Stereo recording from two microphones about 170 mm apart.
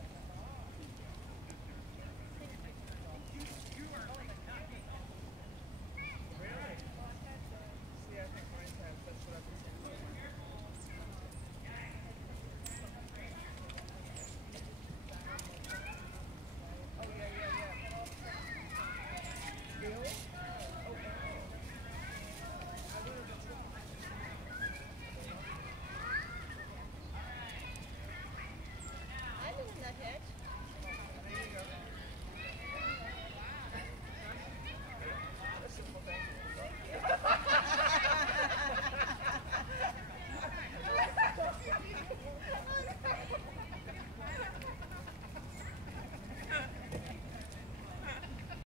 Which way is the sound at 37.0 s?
50° right (ahead or behind).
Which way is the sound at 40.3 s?
60° right (ahead or behind).